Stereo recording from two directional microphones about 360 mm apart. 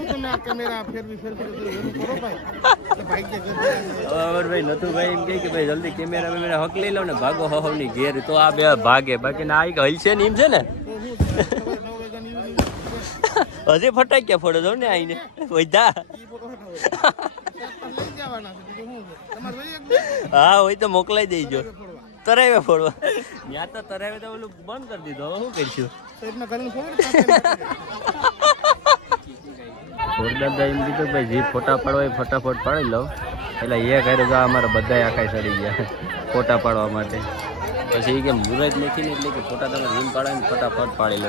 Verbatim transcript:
ના કેમેરા ફેરવી ફેરવી કરો ભાઈ ભાઈ કે અમર ભાઈ નથુ ભાઈ એમ કે ભાઈ જલ્દી કેમેરા મેમેરા હક લઈ લો ને ભાગો હવની ઘેર તો આ બે ભાગે બાકી ના આ હલશે ને એમ છે ને હજી ફટાક્યા ફોડો દો ને આઈને વૈધા હા હોય તો મોકલાઈ દેજો તરાવે ફોડવા ત્યાં તો તરાવે તો ઓલું બંધ કરી દીધો શું કરીશું દાદા એમ કીધું ભાઈ જે ફોટા પાડવા એ ફટાફટ પાડી લો એટલે એ કરે તો અમારા બધા આખા ચડી ગયા ફોટા પાડવા માટે પછી એ કે મુરત નથી ને એટલે કે ફોટા તમે રીમ પાડવા ને ફટાફટ પાડી લો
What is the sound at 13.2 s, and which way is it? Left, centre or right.
Speech, centre.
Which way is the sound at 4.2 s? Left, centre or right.
Centre.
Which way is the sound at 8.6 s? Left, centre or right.
Centre.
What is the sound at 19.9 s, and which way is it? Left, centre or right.
Speech, left.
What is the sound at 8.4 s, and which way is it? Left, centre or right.
Speech, left.